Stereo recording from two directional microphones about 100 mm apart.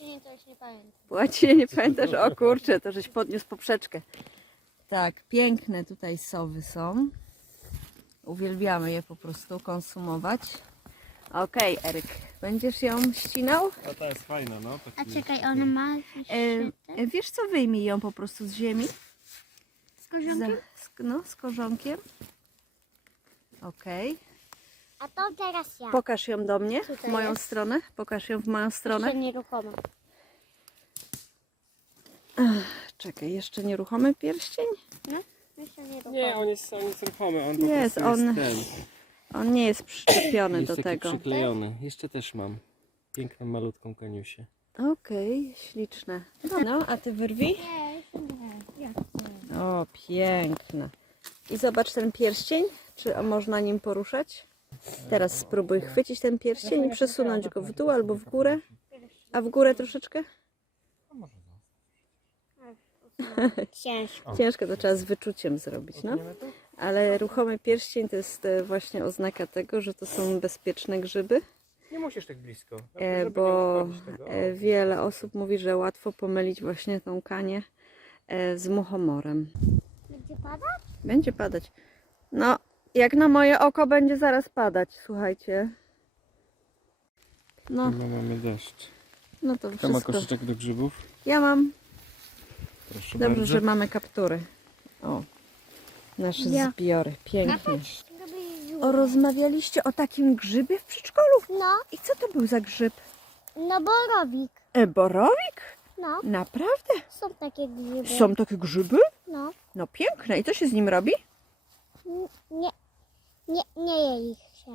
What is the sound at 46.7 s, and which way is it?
Speech, 60° left (ahead or behind).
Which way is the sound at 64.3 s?
35° left (ahead or behind).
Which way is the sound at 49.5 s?
55° left (ahead or behind).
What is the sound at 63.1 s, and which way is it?
Speech, 40° left (ahead or behind).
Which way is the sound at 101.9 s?
20° left (ahead or behind).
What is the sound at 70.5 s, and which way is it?
Speech, 10° left (ahead or behind).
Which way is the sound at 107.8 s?
5° left (ahead or behind).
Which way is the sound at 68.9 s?
20° left (ahead or behind).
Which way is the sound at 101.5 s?
40° left (ahead or behind).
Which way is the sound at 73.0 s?
25° left (ahead or behind).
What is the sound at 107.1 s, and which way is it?
A child's voice, 45° left (ahead or behind).